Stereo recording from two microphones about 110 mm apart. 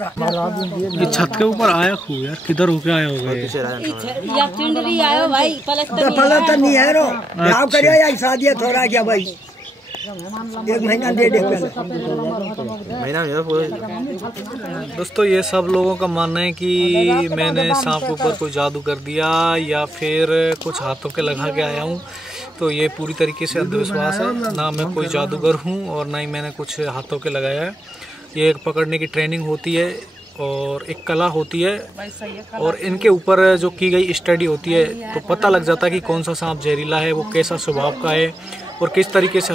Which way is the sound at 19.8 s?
5° right (ahead or behind).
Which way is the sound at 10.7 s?
25° left (ahead or behind).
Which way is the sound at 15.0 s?
5° right (ahead or behind).